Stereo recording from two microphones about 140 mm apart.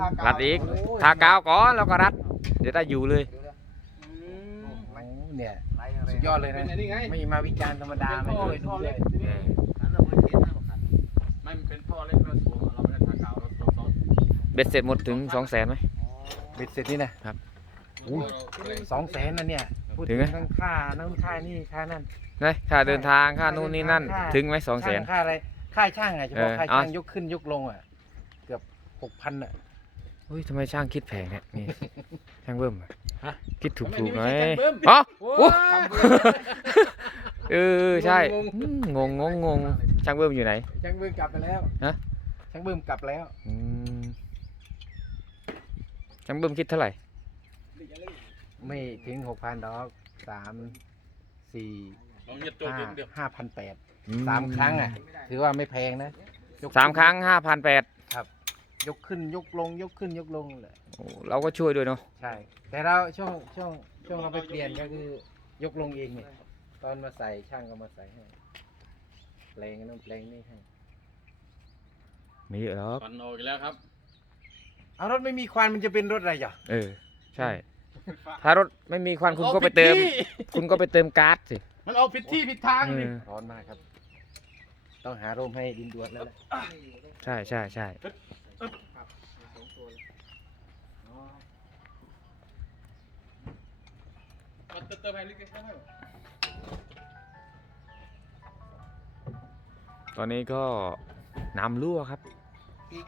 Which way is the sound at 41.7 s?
30° left (ahead or behind).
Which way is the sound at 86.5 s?
Centre (ahead or behind).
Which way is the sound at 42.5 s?
15° left (ahead or behind).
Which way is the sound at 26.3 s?
5° left (ahead or behind).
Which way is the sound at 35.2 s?
45° left (ahead or behind).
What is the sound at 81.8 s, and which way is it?
A man's voice, 60° left (ahead or behind).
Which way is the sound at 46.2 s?
10° right (ahead or behind).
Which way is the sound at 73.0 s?
50° right (ahead or behind).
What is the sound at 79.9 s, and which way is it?
Speech, 10° right (ahead or behind).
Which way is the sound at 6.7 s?
Centre (ahead or behind).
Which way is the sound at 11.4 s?
30° right (ahead or behind).